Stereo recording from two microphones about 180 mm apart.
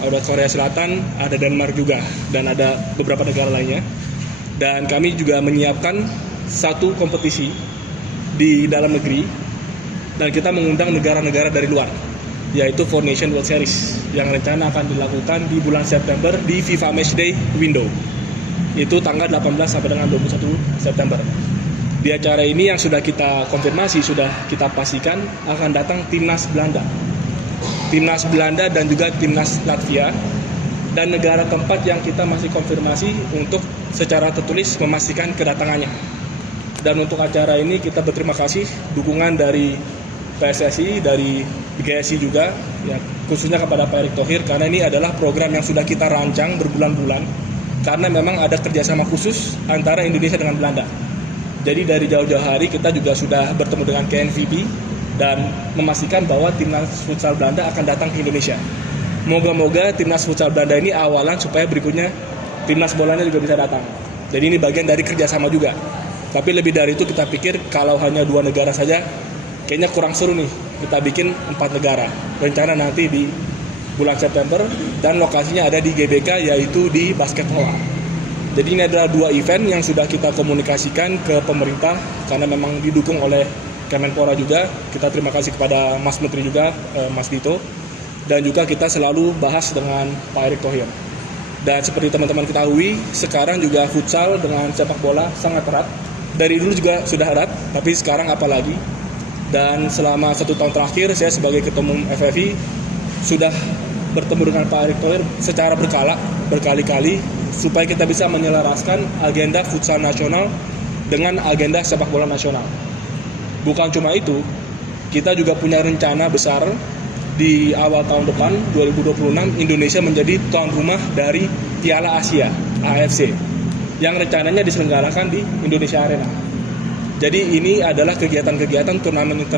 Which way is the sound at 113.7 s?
70° right (ahead or behind).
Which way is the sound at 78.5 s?
65° right (ahead or behind).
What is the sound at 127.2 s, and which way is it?
Speech, 65° right (ahead or behind).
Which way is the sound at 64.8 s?
60° right (ahead or behind).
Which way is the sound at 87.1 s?
60° right (ahead or behind).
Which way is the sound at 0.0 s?
70° right (ahead or behind).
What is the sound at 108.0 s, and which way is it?
Speech, 60° right (ahead or behind).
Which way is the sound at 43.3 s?
70° right (ahead or behind).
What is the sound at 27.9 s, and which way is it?
A man's voice, 70° right (ahead or behind).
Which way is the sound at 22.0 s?
70° right (ahead or behind).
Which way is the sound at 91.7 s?
60° right (ahead or behind).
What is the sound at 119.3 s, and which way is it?
A man's voice, 65° right (ahead or behind).